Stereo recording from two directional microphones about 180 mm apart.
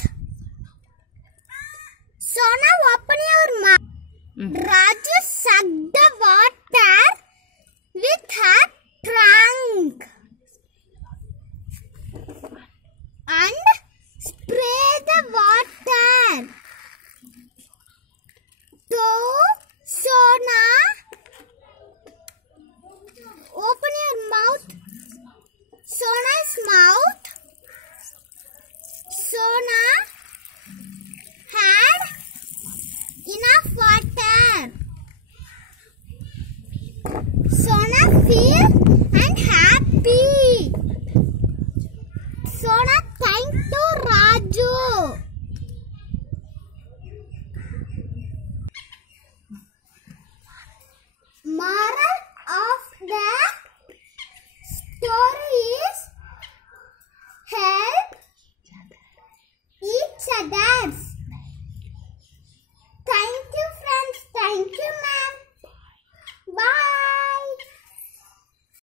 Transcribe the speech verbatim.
Sona opened her mouth. Mm. Raju sucked the water with her trunk and sprayed the water to Sona. Open your mouth. Sona's mouth. Sona had enough water. Sona feel and happy. Sona thank to Raju. Moral of the story is help each other. Thank you, friends. Thank you, ma'am. Bye.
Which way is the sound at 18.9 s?
50° right (ahead or behind).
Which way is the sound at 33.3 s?
50° right (ahead or behind).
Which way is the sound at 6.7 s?
50° right (ahead or behind).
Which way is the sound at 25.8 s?
50° right (ahead or behind).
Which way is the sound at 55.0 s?
15° right (ahead or behind).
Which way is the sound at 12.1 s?
35° right (ahead or behind).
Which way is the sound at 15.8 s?
45° right (ahead or behind).